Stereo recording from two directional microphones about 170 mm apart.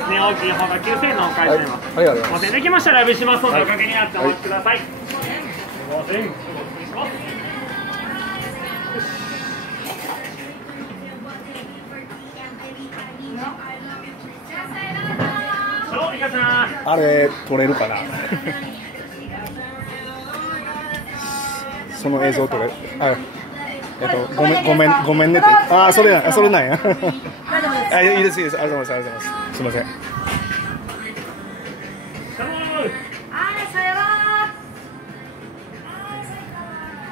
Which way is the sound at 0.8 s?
40° left (ahead or behind).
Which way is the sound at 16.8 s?
30° left (ahead or behind).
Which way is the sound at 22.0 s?
25° left (ahead or behind).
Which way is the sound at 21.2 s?
50° left (ahead or behind).